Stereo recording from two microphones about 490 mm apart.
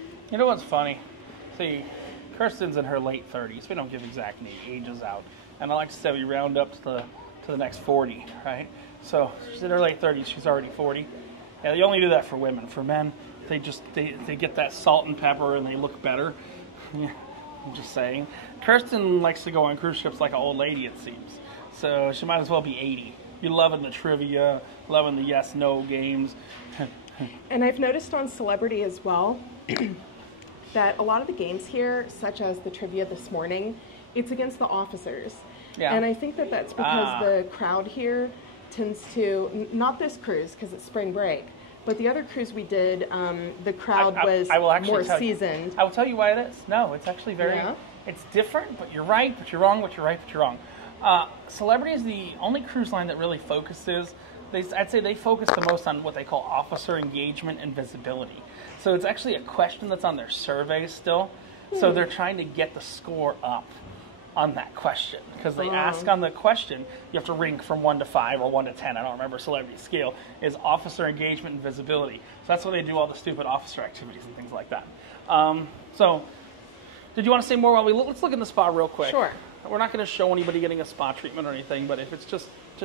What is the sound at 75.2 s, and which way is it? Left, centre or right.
Speech, right.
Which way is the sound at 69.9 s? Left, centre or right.
Right.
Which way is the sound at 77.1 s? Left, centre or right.
Right.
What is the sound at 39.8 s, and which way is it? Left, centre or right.
A woman's voice, left.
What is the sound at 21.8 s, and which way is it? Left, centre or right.
A man's voice, right.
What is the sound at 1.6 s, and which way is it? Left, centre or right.
Speech, right.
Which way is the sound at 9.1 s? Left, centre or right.
Right.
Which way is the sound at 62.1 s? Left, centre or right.
Right.